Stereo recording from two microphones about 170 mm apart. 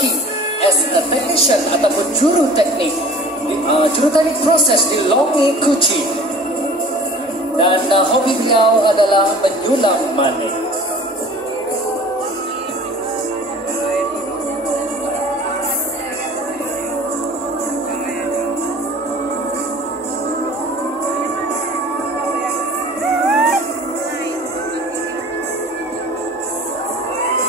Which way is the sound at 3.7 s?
30° left (ahead or behind).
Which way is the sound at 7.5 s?
30° left (ahead or behind).